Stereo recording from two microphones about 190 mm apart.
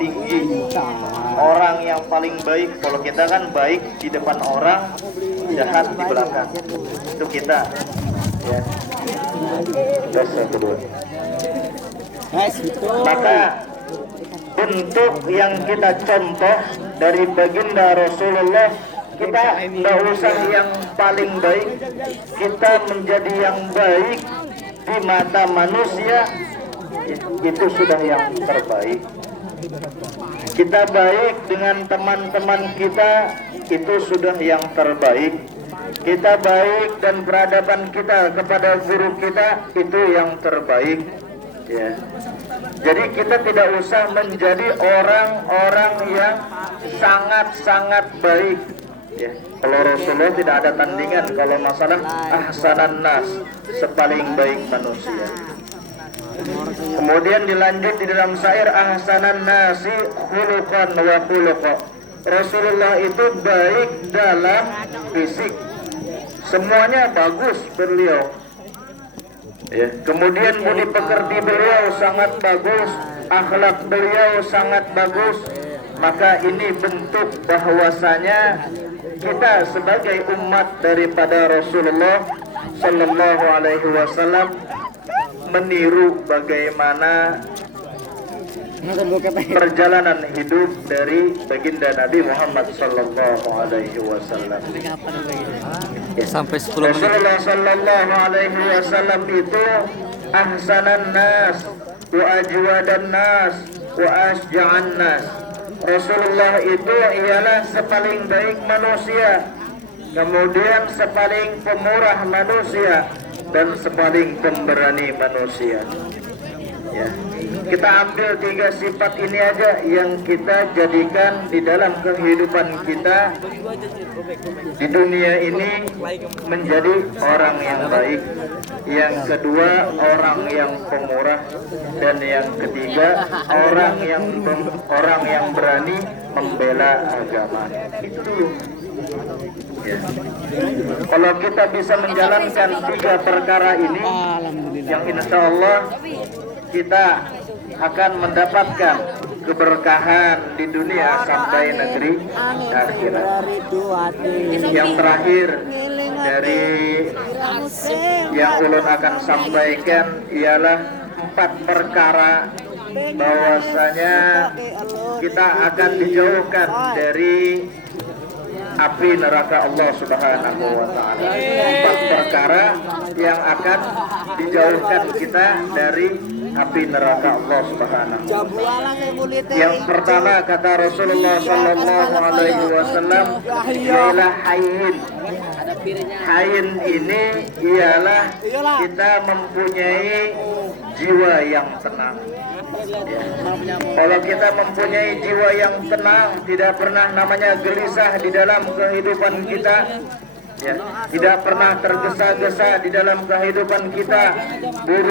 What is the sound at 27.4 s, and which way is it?
Speech, 45° right (ahead or behind).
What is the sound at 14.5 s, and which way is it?
Speech, 45° right (ahead or behind).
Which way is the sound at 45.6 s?
60° right (ahead or behind).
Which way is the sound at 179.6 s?
60° right (ahead or behind).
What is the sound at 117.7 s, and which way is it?
A man's voice, 60° right (ahead or behind).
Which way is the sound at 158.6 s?
60° right (ahead or behind).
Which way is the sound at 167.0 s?
60° right (ahead or behind).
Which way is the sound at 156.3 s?
60° right (ahead or behind).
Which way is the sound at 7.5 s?
45° right (ahead or behind).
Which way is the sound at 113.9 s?
60° right (ahead or behind).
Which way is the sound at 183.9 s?
60° right (ahead or behind).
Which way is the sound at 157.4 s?
30° right (ahead or behind).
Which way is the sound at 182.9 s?
55° right (ahead or behind).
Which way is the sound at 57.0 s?
60° right (ahead or behind).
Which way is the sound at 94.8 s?
50° right (ahead or behind).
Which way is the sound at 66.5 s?
60° right (ahead or behind).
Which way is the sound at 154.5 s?
40° right (ahead or behind).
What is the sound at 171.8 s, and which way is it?
A man's voice, 65° right (ahead or behind).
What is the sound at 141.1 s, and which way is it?
A man's voice, 60° right (ahead or behind).